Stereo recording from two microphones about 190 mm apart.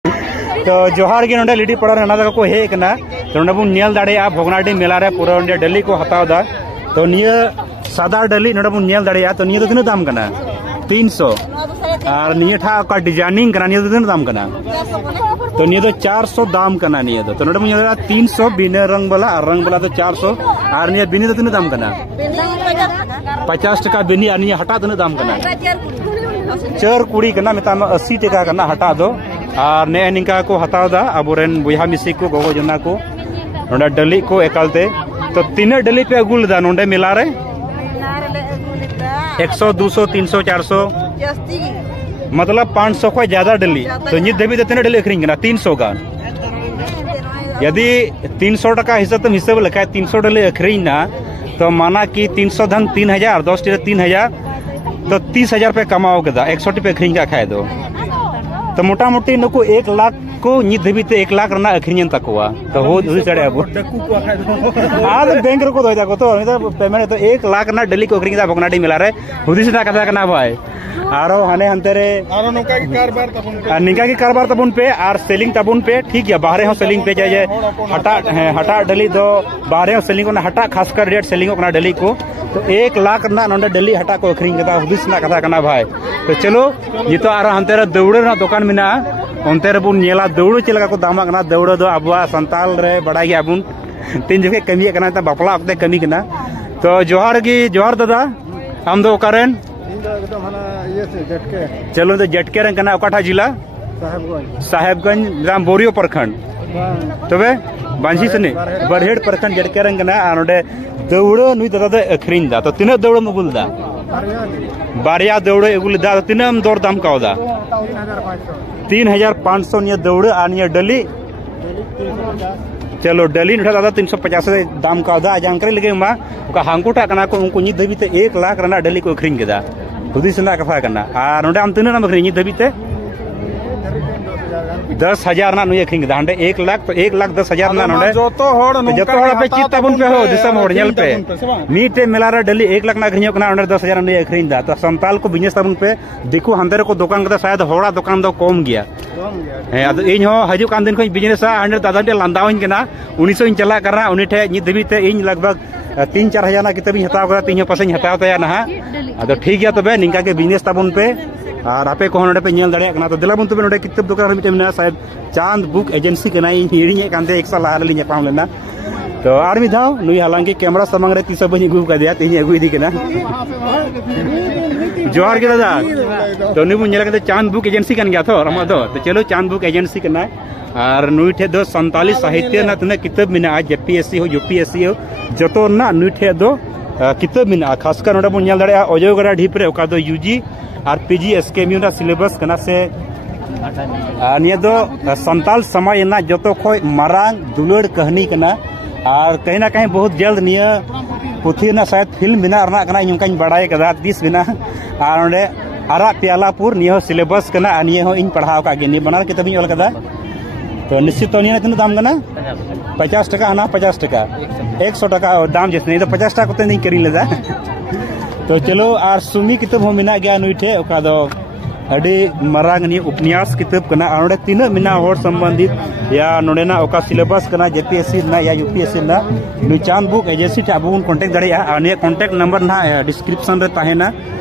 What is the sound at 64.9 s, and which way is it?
A man's voice, 10° right (ahead or behind).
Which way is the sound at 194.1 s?
15° right (ahead or behind).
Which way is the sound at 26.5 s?
20° right (ahead or behind).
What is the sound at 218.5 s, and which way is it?
A man's voice, 25° right (ahead or behind).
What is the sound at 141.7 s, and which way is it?
A man's voice, 15° right (ahead or behind).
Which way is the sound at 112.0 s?
Centre (ahead or behind).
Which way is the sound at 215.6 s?
10° right (ahead or behind).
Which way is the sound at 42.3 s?
5° left (ahead or behind).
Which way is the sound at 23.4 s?
25° right (ahead or behind).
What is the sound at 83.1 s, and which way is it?
A man's voice, 20° right (ahead or behind).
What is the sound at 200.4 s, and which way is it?
A man's voice, 25° right (ahead or behind).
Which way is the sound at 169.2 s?
10° right (ahead or behind).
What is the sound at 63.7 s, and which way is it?
Speech, 55° right (ahead or behind).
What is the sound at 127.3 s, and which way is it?
Speech, 25° right (ahead or behind).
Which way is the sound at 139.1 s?
Centre (ahead or behind).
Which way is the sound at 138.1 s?
15° left (ahead or behind).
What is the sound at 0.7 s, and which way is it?
A man's voice, 15° right (ahead or behind).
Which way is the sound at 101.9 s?
15° right (ahead or behind).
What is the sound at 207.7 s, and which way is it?
Speech, 20° right (ahead or behind).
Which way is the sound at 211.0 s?
30° right (ahead or behind).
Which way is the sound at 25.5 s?
50° right (ahead or behind).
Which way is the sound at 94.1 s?
5° right (ahead or behind).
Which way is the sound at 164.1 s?
20° right (ahead or behind).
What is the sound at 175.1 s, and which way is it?
Speech, 5° right (ahead or behind).